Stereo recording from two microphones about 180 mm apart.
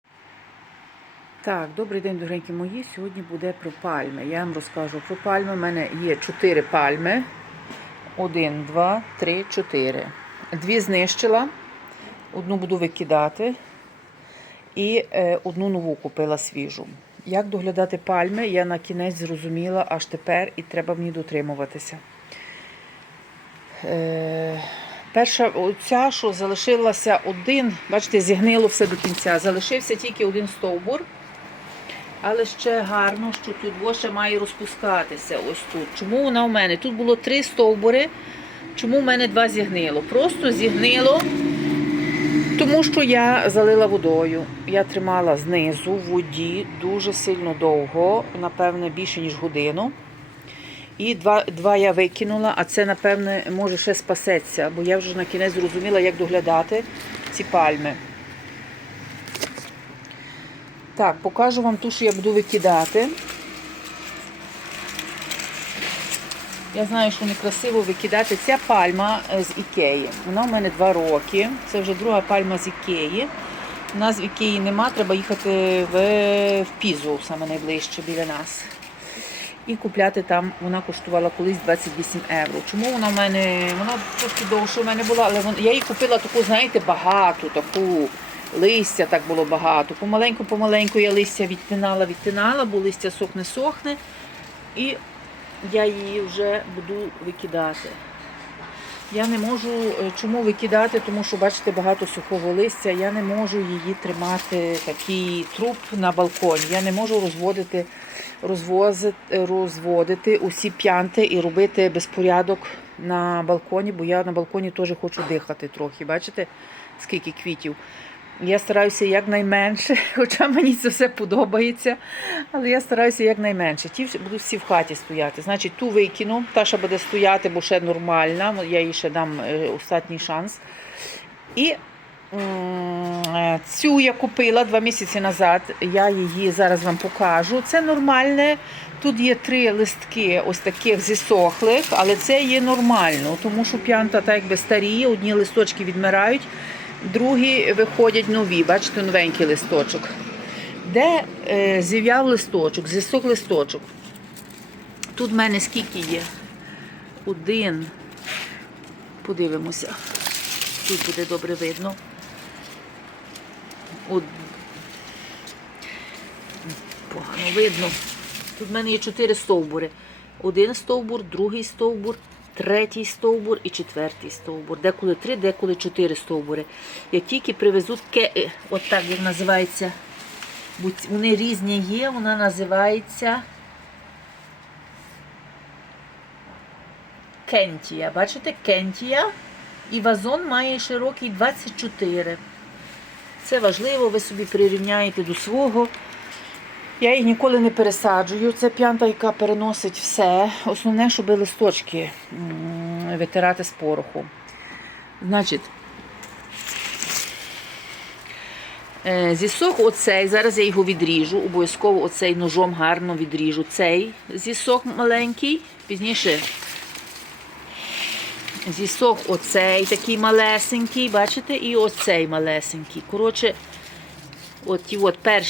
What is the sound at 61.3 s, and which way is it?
Speech, 20° right (ahead or behind).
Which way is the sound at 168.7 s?
15° left (ahead or behind).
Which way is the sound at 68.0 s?
5° right (ahead or behind).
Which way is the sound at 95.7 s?
10° left (ahead or behind).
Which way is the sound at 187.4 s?
20° left (ahead or behind).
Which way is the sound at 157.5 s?
5° right (ahead or behind).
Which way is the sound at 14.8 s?
10° right (ahead or behind).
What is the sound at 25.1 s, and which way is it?
Speech, 10° right (ahead or behind).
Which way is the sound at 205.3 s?
20° right (ahead or behind).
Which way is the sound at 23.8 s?
20° right (ahead or behind).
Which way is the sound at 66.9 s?
5° left (ahead or behind).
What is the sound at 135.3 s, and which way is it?
Speech, 10° right (ahead or behind).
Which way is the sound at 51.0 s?
5° right (ahead or behind).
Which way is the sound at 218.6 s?
5° left (ahead or behind).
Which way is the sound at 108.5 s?
15° right (ahead or behind).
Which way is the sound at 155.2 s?
5° right (ahead or behind).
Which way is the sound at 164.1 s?
30° left (ahead or behind).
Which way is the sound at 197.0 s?
10° right (ahead or behind).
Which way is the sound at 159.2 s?
15° right (ahead or behind).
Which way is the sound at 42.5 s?
5° right (ahead or behind).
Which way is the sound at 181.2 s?
20° left (ahead or behind).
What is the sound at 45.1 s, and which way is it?
Speech, 10° right (ahead or behind).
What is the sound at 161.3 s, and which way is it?
Speech, centre (ahead or behind).